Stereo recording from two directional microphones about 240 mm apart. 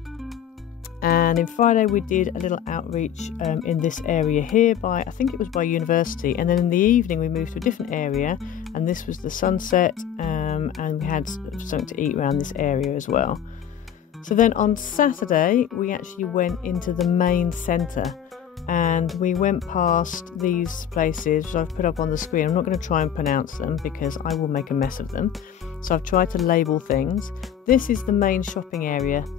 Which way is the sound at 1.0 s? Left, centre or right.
Left.